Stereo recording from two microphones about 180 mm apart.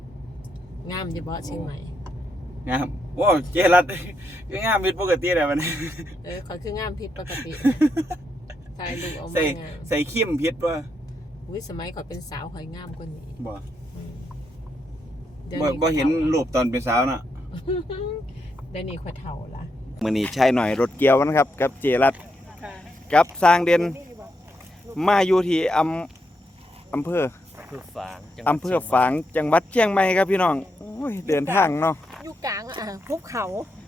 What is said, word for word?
งามจะบ่เชียงใหม่งามโอ้เจรัตคืองามผิดปกติแล้วมันเออขอคืองามผิดปกติถ่ายรูปเอามาใส่ใส่ขิมผิดป่ะอุ้ยสมัยก่อนเป็นสาวหอยงามกว่านี้บ่บ่บ่เห็นรูปตอนเป็นสาวน่ะได้นี่ขวดเท่าละมื้อนี้ใช้หน่อยรถเกี่ยวนะครับกับเจรัตกับสร้างเด่นมาอยู่ที่อำอำเภออำเภอฝางจังหวัดเชียงใหม่ครับพี่น้องโอ้ยเดินทางเนาะอยู่กลางอ่ะภูเขา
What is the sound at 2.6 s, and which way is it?
A man's voice, 10° right (ahead or behind).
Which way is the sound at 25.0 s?
5° left (ahead or behind).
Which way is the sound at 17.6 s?
30° left (ahead or behind).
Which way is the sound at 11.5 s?
20° left (ahead or behind).